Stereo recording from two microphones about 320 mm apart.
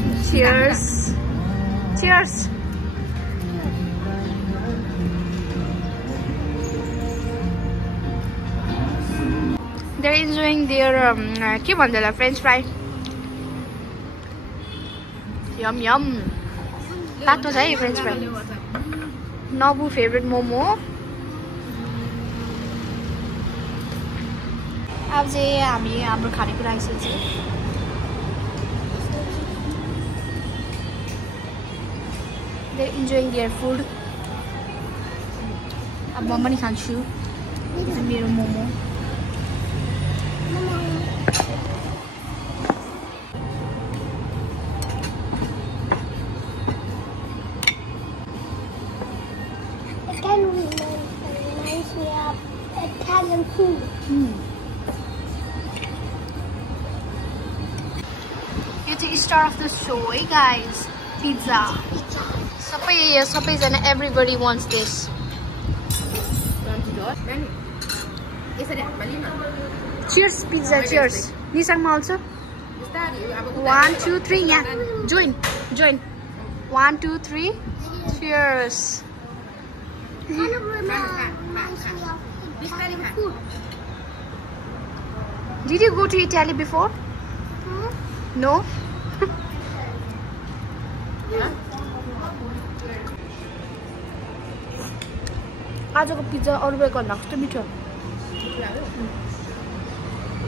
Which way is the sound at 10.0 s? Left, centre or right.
Centre.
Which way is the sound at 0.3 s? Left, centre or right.
Centre.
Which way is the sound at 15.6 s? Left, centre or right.
Centre.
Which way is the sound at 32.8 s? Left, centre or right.
Centre.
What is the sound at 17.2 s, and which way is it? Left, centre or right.
Speech, centre.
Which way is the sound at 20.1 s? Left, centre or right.
Centre.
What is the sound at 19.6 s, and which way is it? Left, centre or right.
Speech, centre.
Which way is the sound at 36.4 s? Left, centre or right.
Centre.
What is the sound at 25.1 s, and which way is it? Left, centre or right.
A woman's voice, centre.